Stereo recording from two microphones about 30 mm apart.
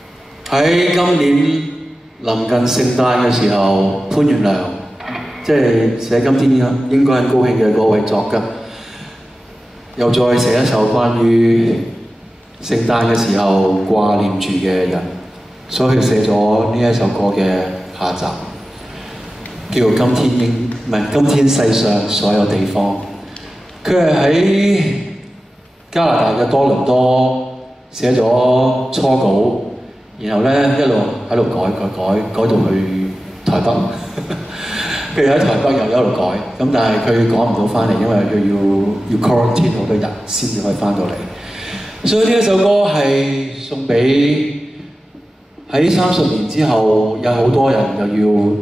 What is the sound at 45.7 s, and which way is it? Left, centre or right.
A man's voice, centre.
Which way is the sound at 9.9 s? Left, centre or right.
Centre.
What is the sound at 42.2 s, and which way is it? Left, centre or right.
A man's voice, centre.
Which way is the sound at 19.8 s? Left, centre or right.
Centre.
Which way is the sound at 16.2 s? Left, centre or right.
Centre.